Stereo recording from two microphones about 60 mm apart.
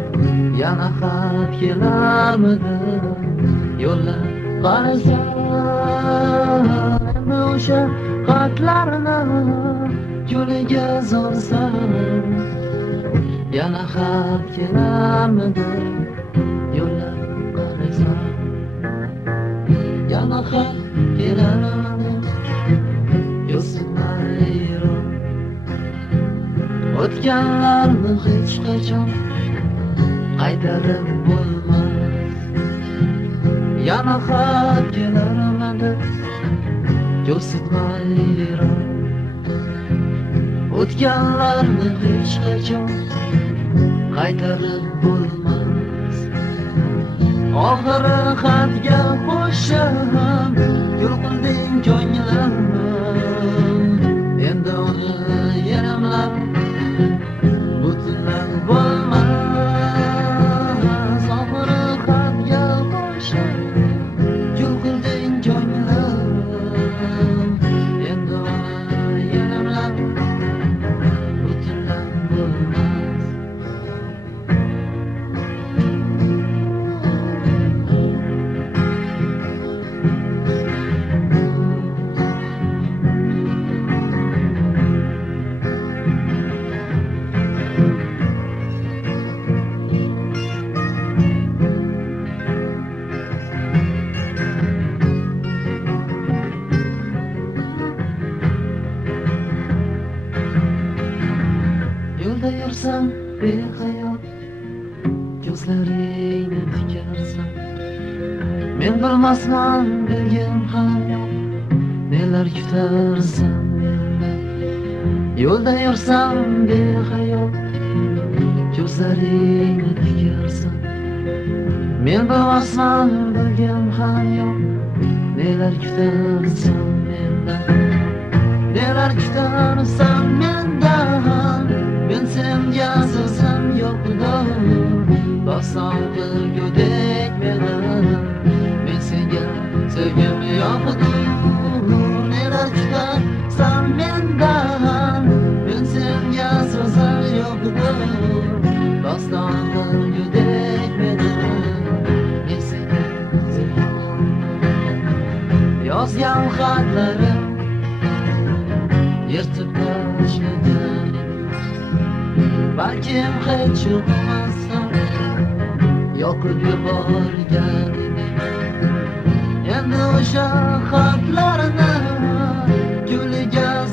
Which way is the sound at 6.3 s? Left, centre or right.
Centre.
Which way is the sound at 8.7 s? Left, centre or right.
Left.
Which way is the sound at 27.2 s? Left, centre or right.
Left.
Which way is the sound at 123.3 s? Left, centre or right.
Left.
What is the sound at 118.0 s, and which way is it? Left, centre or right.
Music, centre.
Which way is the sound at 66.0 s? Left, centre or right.
Left.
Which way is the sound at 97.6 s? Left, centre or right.
Left.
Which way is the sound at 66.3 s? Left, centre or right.
Left.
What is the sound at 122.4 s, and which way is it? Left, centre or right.
Music, centre.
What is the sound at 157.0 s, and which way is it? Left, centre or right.
Music, centre.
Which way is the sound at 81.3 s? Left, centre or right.
Left.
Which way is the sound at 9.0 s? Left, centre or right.
Left.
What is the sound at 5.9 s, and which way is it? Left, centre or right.
Music, centre.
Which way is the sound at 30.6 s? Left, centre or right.
Left.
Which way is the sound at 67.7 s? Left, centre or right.
Centre.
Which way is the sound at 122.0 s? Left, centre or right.
Centre.